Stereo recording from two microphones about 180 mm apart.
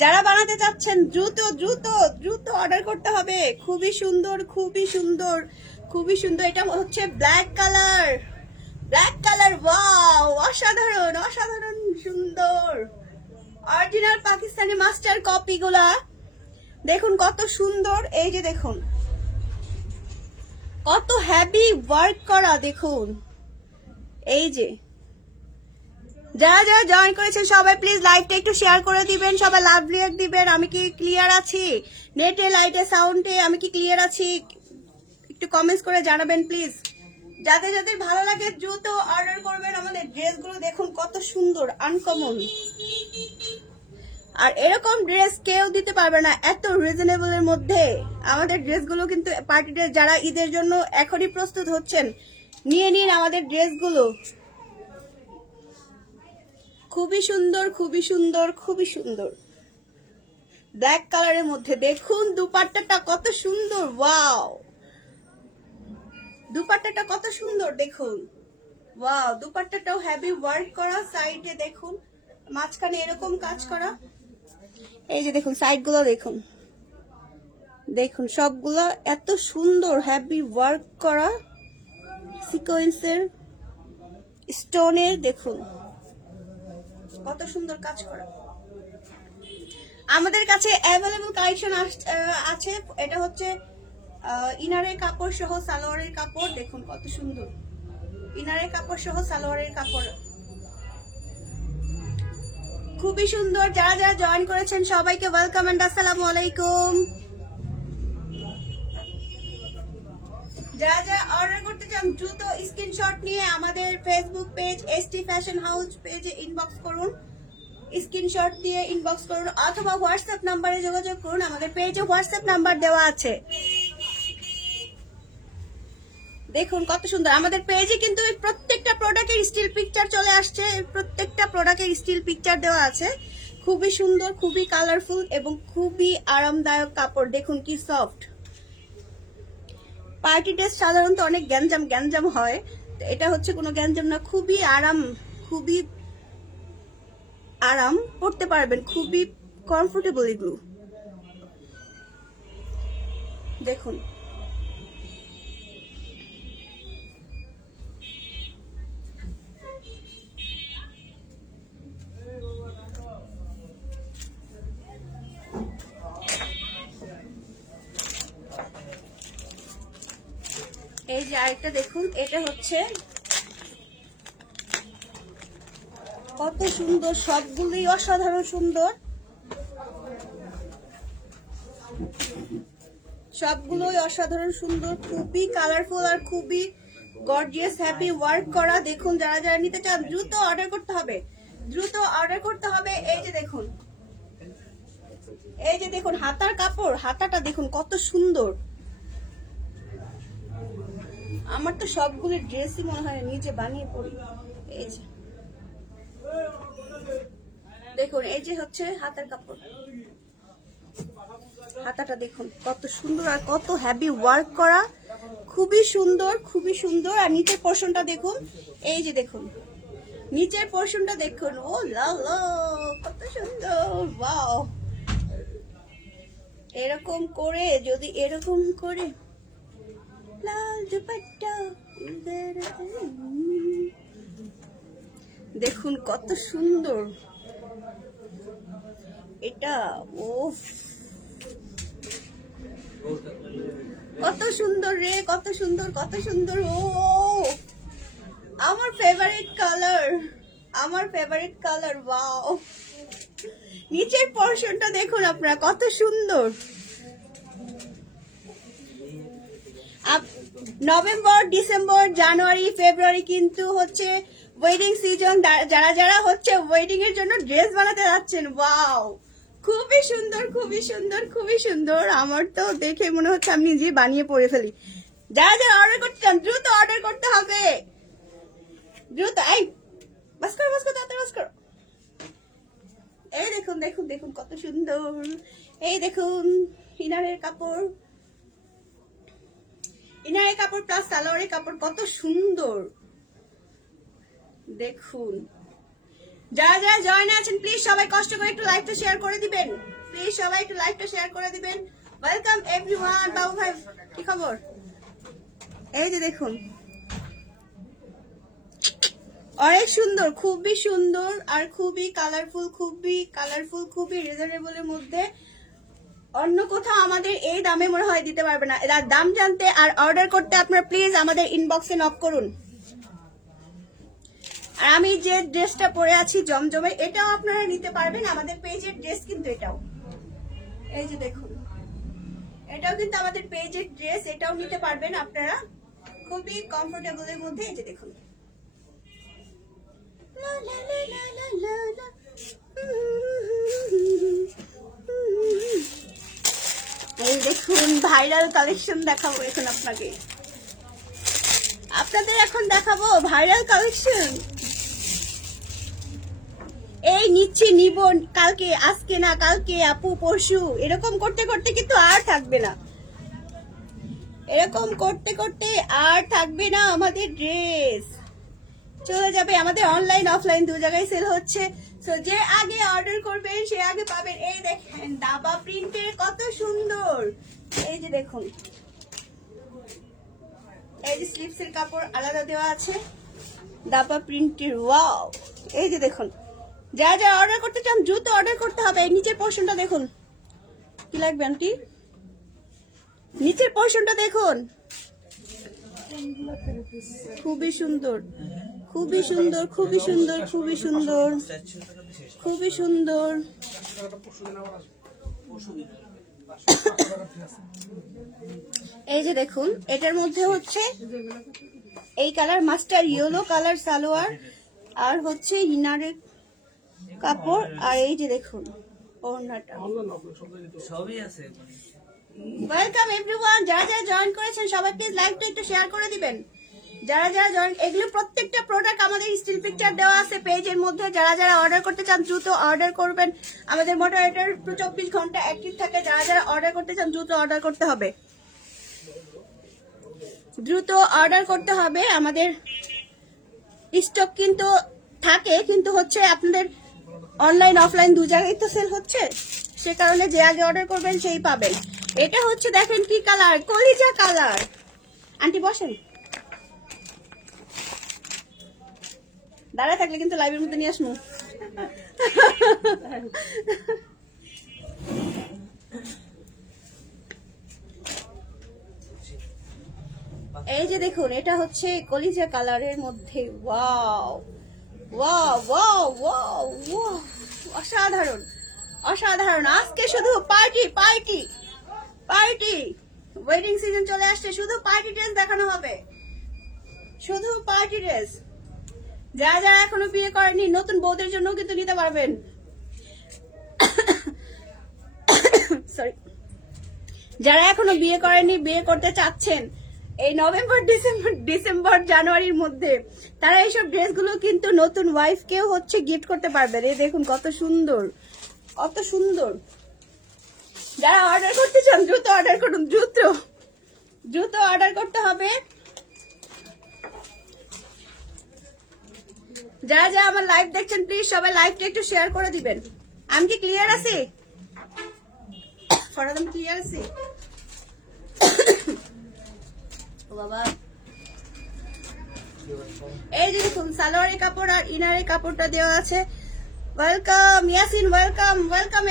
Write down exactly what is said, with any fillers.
যারা বানাতে চাচ্ছেন দ্রুত দ্রুত দ্রুত অর্ডার করতে হবে। খুবই সুন্দর খুবই সুন্দর খুবই সুন্দর। এটা হচ্ছে black colour, black colour. Wow, অসাধারণ অসাধারণ সুন্দর। অরিজিনাল পাকিস্তানি মাস্টার কপি গুলা দেখুন কত সুন্দর। এই যে দেখুন কত হেভি ওয়ার্ক করা, দেখুন এই যে। যারা যারা জয়েন করেছেন সবাই প্লিজ লাইভটা একটু শেয়ার করে দিবেন, সবাই লাভ রিঅ্যাক্ট দিবেন। আমি কি ক্লিয়ার আছি? নেটে লাইটে সাউন্ডে আমি কি ক্লিয়ার আছি? একটু কমেন্টস করে জানাবেন প্লিজ। যাদের যাদের ভালো লাগে দ্রুত অর্ডার করবেন। আমাদের ড্রেসগুলো দেখুন কত সুন্দর, আনকমন। আর এরকম ড্রেস কেউ দিতে পারবে না এত রিজনেবল এর মধ্যে। আমাদের ড্রেসগুলো কিন্তু পার্টি ড্রেস, যারা ঈদের জন্য এখনই প্রস্তুত হচ্ছেন নিয়ে নিন আমাদের ড্রেসগুলো। খুবই সুন্দর খুবই সুন্দর খুবই সুন্দর ব্ল্যাক কালারের মধ্যে। দেখুন দুপাট্টাটা কত সুন্দর। ওয়াও, দুপাট্টাটা কত সুন্দর দেখুন। ওয়াও, দুপাট্টাটাও হেভি ওয়ার্ক করা। সাইডে দেখুন মাঝখানে এরকম কাজ করা। এই যে দেখুন সাইড গুলো দেখুন, দেখুন সবগুলো এত সুন্দর হেভি ওয়ার্ক করা সিকোয়েন্সের স্টোনের। দেখুন কত সুন্দর কাজ করা। আমাদের কাছে অ্যাভেলেবল কালেকশন আছে। এটা হচ্ছে ইনারের কাপড় সহ সালোয়ারের কাপড়। দেখুন কত সুন্দর ইনারের কাপড় সহ সালোয়ারের কাপড়, খুবই সুন্দর। যারা যারা জয়েন করেছেন সবাইকে ওয়েলকাম এন্ড আসসালামু আলাইকুম। যারা যারা অর্ডার করতে চান দ্রুত স্ক্রিনশট নিয়ে আমাদের Facebook page ST fashion house পেজে ইনবক্স করুন। স্ক্রিনশট দিয়ে ইনবক্স করুন অথবা হোয়াটসঅ্যাপ নাম্বারে যোগাযোগ করুন। আমাদের পেজে হোয়াটসঅ্যাপ নাম্বার দেওয়া আছে। দেখুন কত সুন্দর। আমাদের পেজে কিন্তু প্রত্যেকটা প্রোডাক্টের স্টিল পিকচার চলে আসছে। প্রত্যেকটা প্রোডাক্টের স্টিল পিকচার দেওয়া আছে। খুবই সুন্দর, খুবই কালারফুল এবং খুবই আরামদায়ক কাপড়। দেখুন কি সফট। পার্টি ড্রেস সাধারণত অনেক গ্যাঞ্জাম গ্যাঞ্জাম হয়, তো এটা হচ্ছে কোনো গ্যাঞ্জাম না। খুবই আরাম, খুবই আরাম, পড়তে পারবেন, খুবই কমফোর্টেবল এগুলো। দেখুন এই যে আরেকটা দেখুন, এটা হচ্ছে কত সুন্দর, সবগুলোই অসাধারণ সুন্দর। সবগুলোই অসাধারণ সুন্দর, খুবই কালারফুল আর খুবই গর্জিয়াস হ্যাপি ওয়ার্ক করা। দেখুন যারা যারা নিতে চান দ্রুত অর্ডার করতে হবে, দ্রুত অর্ডার করতে হবে। এই যে দেখুন, এই যে দেখুন হাতার কাপড়, হাতাটা দেখুন কত সুন্দর। আমার তো সবগুলো ড্রেসই মনে হয় নিজে বানিয়ে পড়ি। এই যে দেখুন, এই যে হচ্ছে হাতার কাপড়, হাতাটা দেখুন কত সুন্দর আর কত হেভি ওয়ার্ক করা, খুবই সুন্দর, খুবই সুন্দর। আর নিচের পোর্শনটা দেখুন, এই যে দেখুন নিচের পোর্শনটা দেখুন, ও লা লা কত সুন্দর। ওয়াও, এরকম করে যদি এরকম করে লাল দুপাট্টা দেখুন কত সুন্দর এটা। ও কত সুন্দর রে, কত সুন্দর, কত সুন্দর। ও আমার ফেভারিট কালার, আমার ফেভারিট কালার। ওয়াও, নিচের পোরশনটা দেখুন আপনারা কত সুন্দর। নভেম্বর, ডিসেম্বর, জানুয়ারি, ফেব্রুয়ারি কিন্তু হচ্ছে ওয়েডিং সিজন। যারা যারা হচ্ছে ওয়েডিং এর জন্য ড্রেস বানাতে যাচ্ছেন, ওয়াও খুবই সুন্দর, খুবই সুন্দর, খুবই সুন্দর। আমার তো দেখে মনে হচ্ছে আমি নিজে বানিয়ে পরে ফেলি। যারা যারা অর্ডার করতে চান দ্রুত অর্ডার করতে হবে, দ্রুত। এই বাস করো, বাস করো, তাড়াতাড়ি বাস করো। এই দেখুন, দেখুন, দেখুন কত সুন্দর। এই দেখুন ইনারের কাপড়, ইনারের কাপড় প্লাস সালোয়ারের কাপড় কত সুন্দর দেখুন। যারা যারা জয়েন আছেন প্লিজ সবাই কষ্ট করে একটু লাইভটা শেয়ার করে দিবেন, প্লিজ সবাই একটু লাইভটা শেয়ার করে দিবেন। Welcome everyone. বাবু ভাই কি খবর? এই যে দেখুন অনেক সুন্দর, খুবই সুন্দর আর খুবই কালারফুল, খুবই কালারফুল, খুবই রিজনেবলের মধ্যে। অন্য কোথাও আমাদের এই দামে মনে হয় দিতে পারবে না। এর দাম জানতে আর অর্ডার করতে আপনারা প্লিজ আমাদের ইনবক্সে নক করুন। আর আমি যে ড্রেসটা পরে আছি জমজমের, এটাও আপনারা নিতে পারবেন, আমাদের পেজের ড্রেস কিন্তু এটাও। এই যে দেখুন এটাও কিন্তু আমাদের পেজের ড্রেস, এটাও নিতে পারবেন আপনারা খুবই কমফোর্টেবলের মধ্যে। এই যে দেখুন এই দেখুন ভাইরাল কালেকশন দেখাবো এখন আপনাকে, আপনাদের এখন দেখাবো ভাইরাল কালেকশন। এই নিচ্ছি নিব কালকে, আজকে না কালকে, আপু পরশু, এরকম করতে করতে কিন্তু আর থাকবে না, এরকম করতে করতে আর থাকবে না আমাদের ড্রেস, চলে যাবে। আমাদের অনলাইন অফলাইন দু জায়গায় সেল হচ্ছে, সো যে আগে অর্ডার করবেন সে আগে পাবেন। এই দেখেন দাবা প্রিন্টের কত সুন্দর, এই যে দেখুন এই যে স্লিপসের কাপড় আলাদা দেওয়া আছে দাবা প্রিন্টের, ওয়াও। এই যে দেখুন যা যা অর্ডার করতে চান দ্রুত অর্ডার করতে হবে। এই নিচের পোর্শনটা দেখুন, কি লাগবে আন্টি? নিচের পোর্শনটা দেখুন খুবই সুন্দর, খুবই সুন্দর, খুবই সুন্দর, খুবই সুন্দর, খুবই সুন্দর। এই যে দেখুন এটার মধ্যে হচ্ছে এই colour master yellow colour salwar আর হচ্ছে ইনারের কাপড়, আর এই যে দেখুন ওড়নাটা সবই আছে। ওয়েলকাম এভরিওয়ান, যারা যারা জয়েন করেছেন সবাই প্লিজ লাইভটা একটু শেয়ার করে দিবেন। যারা যারা জয়েন, এগুলো প্রত্যেকটা প্রোডাক্ট আমাদের স্টিল পিকচার দেওয়া আছে পেজের মধ্যে, যারা যারা অর্ডার করতে চান দ্রুত অর্ডার করবেন। আমাদের মডারেটর চব্বিশ ঘন্টা অ্যাক্টিভ থাকে, যারা যারা অর্ডার করতে চান দ্রুত অর্ডার করতে হবে, দ্রুত অর্ডার করতে হবে। আমাদের স্টক কিন্তু থাকে, কিন্তু হচ্ছে আপনাদের অনলাইন অফলাইন দু জায়গায় তো সেল হচ্ছে, সে কারণে যে আগে অর্ডার করবেন সেই পাবেন। এটা হচ্ছে দেখেন কি কালার, কলিজা কালার। আন্টি বসেন, দাঁড়ায় থাকলে কিন্তু লাইভের মধ্যে নিয়ে আসবো। এই যে দেখুন এটা হচ্ছে কলিজা কালারের মধ্যে, wow wow wow wow wow, অসাধারণ অসাধারণ। আজকে শুধু party party party, wedding season চলে আসছে, শুধু পার্টি ড্রেস দেখানো হবে, শুধু পার্টি ড্রেস। যারা যারা এখনো বিয়ে করেনি নতুন বউদের জন্য কিন্তু নিতে পারবেন। সরি, যারা এখনো বিয়ে করেনি বিয়ে করতে চাচ্ছেন এই নভেম্বর ডিসেম্বর ডিসেম্বর জানুয়ারির মধ্যে, তারা এইসব ড্রেসগুলো কিন্তু নতুন ওয়াইফকেও হচ্ছে গিফট করতে পারবেন। এই দেখুন কত সুন্দর, কত সুন্দর। যারা অর্ডার করতে চান দ্রুত অর্ডার করুন, দ্রুত দ্রুত অর্ডার করতে হবে। যারা যারা আমার লাইভ দেখছেন প্লিজ সবাই লাইভটা একটু শেয়ার করে দিবেন। আমি কি ক্লিয়ার আছি? ফরহাদ আমি ক্লিয়ার আছি? বাবা এই যে দেখুন সালোয়ারের কাপড় আর ইনারের কাপড়টা দেওয়া আছে। Welcome Yasin, welcome welcome.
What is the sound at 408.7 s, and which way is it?
A woman's voice, 25° right (ahead or behind).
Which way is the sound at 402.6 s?
25° right (ahead or behind).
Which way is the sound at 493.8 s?
25° right (ahead or behind).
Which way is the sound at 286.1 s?
20° right (ahead or behind).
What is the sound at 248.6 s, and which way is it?
A woman's voice, 25° right (ahead or behind).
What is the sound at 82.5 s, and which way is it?
Speech, 25° right (ahead or behind).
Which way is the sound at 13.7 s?
20° right (ahead or behind).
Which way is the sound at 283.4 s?
20° right (ahead or behind).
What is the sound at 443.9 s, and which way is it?
A woman's voice, 25° right (ahead or behind).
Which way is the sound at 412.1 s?
20° right (ahead or behind).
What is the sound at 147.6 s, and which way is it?
A woman's voice, 20° right (ahead or behind).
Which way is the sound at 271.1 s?
20° right (ahead or behind).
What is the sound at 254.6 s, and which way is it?
A woman's voice, 25° right (ahead or behind).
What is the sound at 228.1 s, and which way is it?
Speech, 15° right (ahead or behind).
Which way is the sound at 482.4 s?
20° right (ahead or behind).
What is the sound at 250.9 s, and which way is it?
A woman's voice, 20° right (ahead or behind).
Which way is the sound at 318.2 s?
20° right (ahead or behind).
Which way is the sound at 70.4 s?
20° right (ahead or behind).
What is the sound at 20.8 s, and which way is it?
A woman's voice, 25° right (ahead or behind).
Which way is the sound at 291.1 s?
20° right (ahead or behind).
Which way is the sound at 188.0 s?
20° right (ahead or behind).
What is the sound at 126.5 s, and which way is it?
A woman's voice, 25° right (ahead or behind).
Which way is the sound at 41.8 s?
25° right (ahead or behind).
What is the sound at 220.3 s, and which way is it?
Speech, 25° right (ahead or behind).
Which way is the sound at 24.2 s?
20° right (ahead or behind).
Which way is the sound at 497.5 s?
25° right (ahead or behind).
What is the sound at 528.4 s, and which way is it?
Cough, 20° right (ahead or behind).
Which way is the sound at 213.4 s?
20° right (ahead or behind).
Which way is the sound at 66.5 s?
20° right (ahead or behind).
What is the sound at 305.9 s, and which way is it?
A woman's voice, 20° right (ahead or behind).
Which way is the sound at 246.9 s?
20° right (ahead or behind).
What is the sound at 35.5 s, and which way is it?
A woman's voice, 20° right (ahead or behind).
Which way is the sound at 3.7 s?
20° right (ahead or behind).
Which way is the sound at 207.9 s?
20° right (ahead or behind).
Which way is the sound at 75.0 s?
20° right (ahead or behind).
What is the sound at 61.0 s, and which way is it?
A woman's voice, 20° right (ahead or behind).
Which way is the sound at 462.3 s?
20° right (ahead or behind).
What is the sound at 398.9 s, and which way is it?
A woman's voice, 20° right (ahead or behind).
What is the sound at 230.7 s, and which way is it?
Speech, 20° right (ahead or behind).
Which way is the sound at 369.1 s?
25° right (ahead or behind).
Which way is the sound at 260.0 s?
25° right (ahead or behind).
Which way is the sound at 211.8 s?
15° right (ahead or behind).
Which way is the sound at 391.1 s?
25° right (ahead or behind).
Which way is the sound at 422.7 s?
25° right (ahead or behind).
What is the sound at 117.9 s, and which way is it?
A woman's voice, 20° right (ahead or behind).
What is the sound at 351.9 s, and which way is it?
A woman's voice, 25° right (ahead or behind).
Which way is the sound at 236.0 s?
20° right (ahead or behind).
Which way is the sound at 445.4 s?
20° right (ahead or behind).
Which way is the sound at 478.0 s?
25° right (ahead or behind).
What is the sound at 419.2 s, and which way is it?
A woman's voice, 25° right (ahead or behind).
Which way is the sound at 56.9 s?
25° right (ahead or behind).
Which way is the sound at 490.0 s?
20° right (ahead or behind).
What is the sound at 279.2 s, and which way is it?
A woman's voice, 25° right (ahead or behind).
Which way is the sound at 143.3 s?
20° right (ahead or behind).